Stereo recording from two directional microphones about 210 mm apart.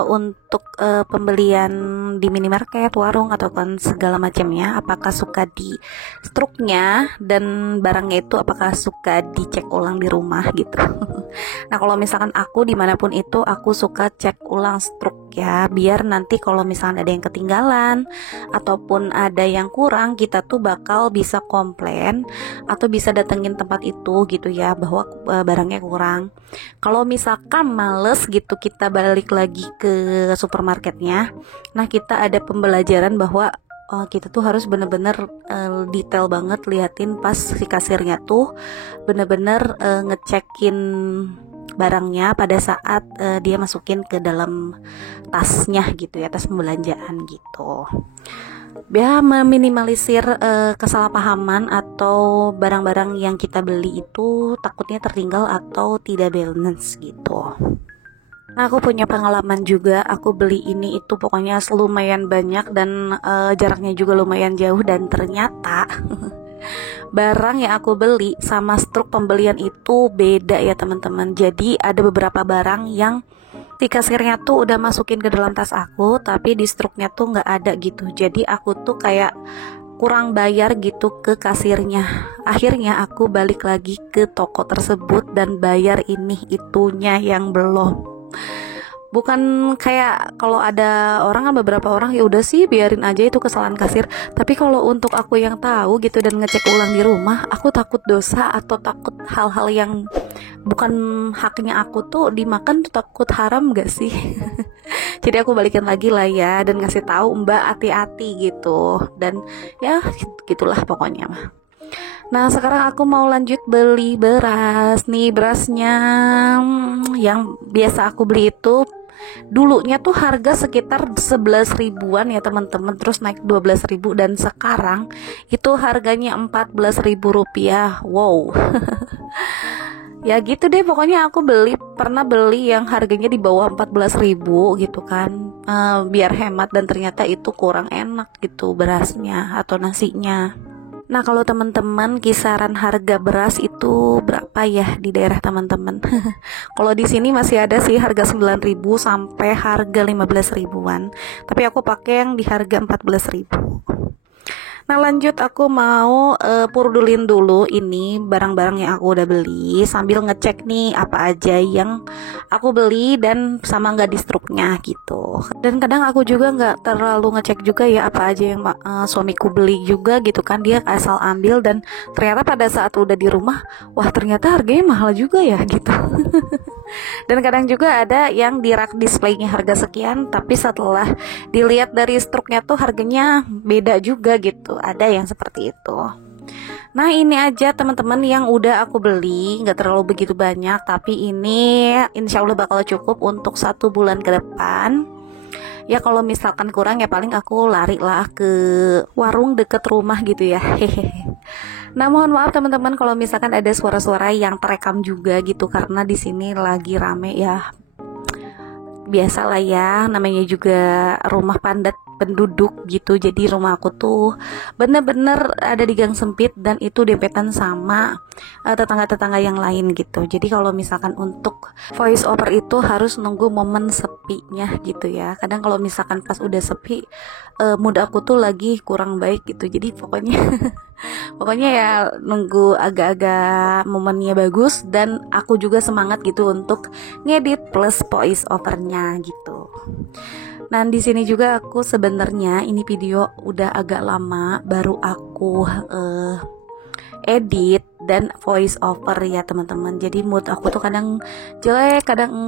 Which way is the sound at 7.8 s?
50° right (ahead or behind).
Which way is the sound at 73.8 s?
55° right (ahead or behind).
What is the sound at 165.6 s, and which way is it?
Speech, 55° right (ahead or behind).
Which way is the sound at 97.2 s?
50° right (ahead or behind).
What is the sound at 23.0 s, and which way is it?
A woman's voice, 40° right (ahead or behind).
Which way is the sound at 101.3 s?
45° right (ahead or behind).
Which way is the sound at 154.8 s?
50° right (ahead or behind).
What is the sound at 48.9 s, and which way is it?
A woman's voice, 40° right (ahead or behind).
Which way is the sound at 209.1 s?
45° right (ahead or behind).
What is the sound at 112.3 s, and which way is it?
A woman's voice, 45° right (ahead or behind).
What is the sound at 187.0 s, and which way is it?
A woman's voice, 45° right (ahead or behind).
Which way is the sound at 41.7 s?
40° right (ahead or behind).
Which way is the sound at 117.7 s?
45° right (ahead or behind).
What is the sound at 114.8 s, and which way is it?
A woman's voice, 45° right (ahead or behind).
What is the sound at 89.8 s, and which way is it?
A woman's voice, 45° right (ahead or behind).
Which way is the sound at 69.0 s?
45° right (ahead or behind).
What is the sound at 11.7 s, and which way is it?
Speech, 50° right (ahead or behind).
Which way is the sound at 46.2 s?
40° right (ahead or behind).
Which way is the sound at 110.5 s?
45° right (ahead or behind).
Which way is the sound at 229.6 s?
40° right (ahead or behind).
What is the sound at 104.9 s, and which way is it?
A woman's voice, 50° right (ahead or behind).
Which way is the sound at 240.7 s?
40° right (ahead or behind).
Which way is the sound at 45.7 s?
45° right (ahead or behind).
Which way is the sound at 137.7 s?
45° right (ahead or behind).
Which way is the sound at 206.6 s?
40° right (ahead or behind).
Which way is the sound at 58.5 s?
50° right (ahead or behind).